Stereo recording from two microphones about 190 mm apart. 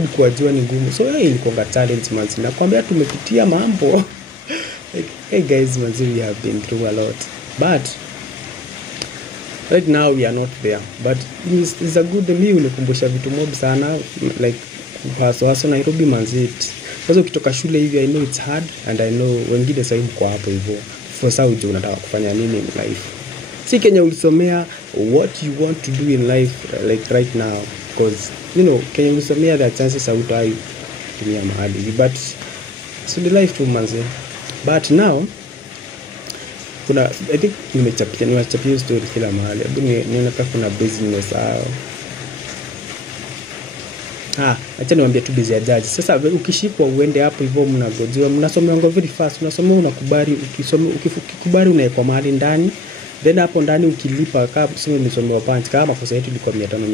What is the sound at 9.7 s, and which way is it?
Speech, 50° right (ahead or behind).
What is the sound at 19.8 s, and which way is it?
Speech, 60° right (ahead or behind).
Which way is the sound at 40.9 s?
55° right (ahead or behind).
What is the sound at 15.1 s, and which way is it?
Speech, 55° right (ahead or behind).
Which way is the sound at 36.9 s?
50° right (ahead or behind).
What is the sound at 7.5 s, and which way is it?
Speech, 50° right (ahead or behind).